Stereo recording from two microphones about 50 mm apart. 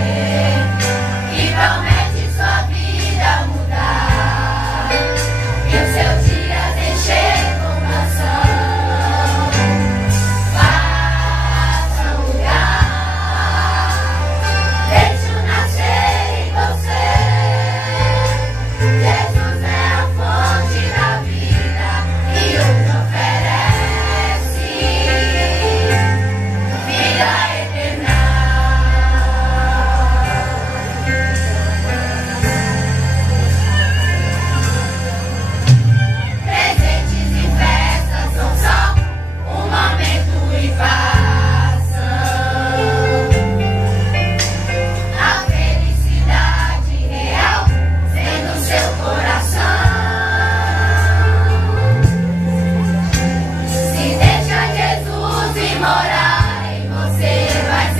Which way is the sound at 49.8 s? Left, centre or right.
Left.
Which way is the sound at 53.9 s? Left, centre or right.
Centre.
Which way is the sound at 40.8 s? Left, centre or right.
Left.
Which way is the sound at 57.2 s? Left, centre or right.
Centre.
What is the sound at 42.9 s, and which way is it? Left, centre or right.
Music, right.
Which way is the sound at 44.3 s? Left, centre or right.
Left.